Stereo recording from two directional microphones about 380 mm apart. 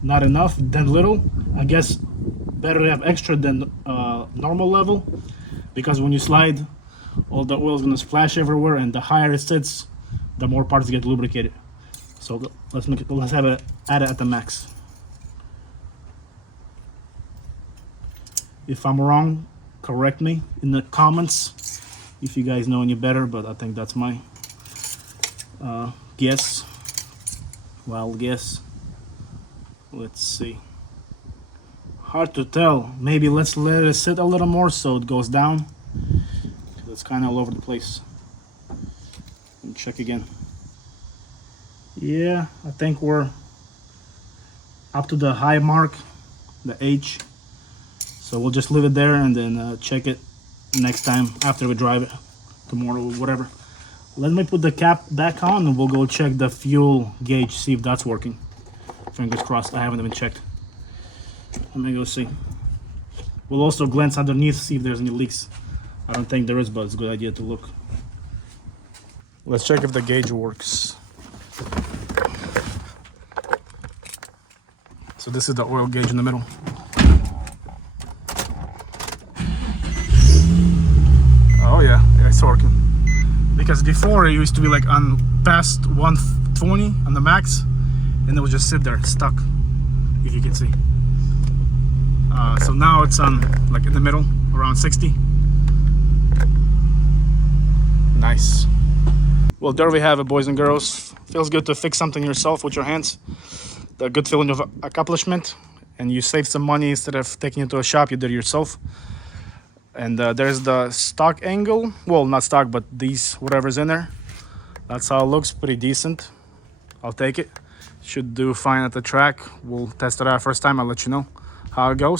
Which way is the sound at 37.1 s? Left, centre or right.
Centre.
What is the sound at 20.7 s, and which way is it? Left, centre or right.
Speech, centre.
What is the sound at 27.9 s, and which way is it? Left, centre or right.
Speech, centre.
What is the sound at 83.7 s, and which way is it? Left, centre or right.
Speech, centre.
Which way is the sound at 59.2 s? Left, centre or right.
Centre.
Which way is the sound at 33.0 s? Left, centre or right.
Centre.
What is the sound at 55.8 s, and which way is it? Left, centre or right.
Speech, centre.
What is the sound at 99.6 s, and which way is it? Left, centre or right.
Speech, centre.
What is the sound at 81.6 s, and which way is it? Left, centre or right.
Vehicle, centre.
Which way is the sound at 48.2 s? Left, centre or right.
Centre.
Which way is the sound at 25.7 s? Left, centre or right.
Centre.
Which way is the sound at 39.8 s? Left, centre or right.
Centre.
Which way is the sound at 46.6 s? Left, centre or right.
Centre.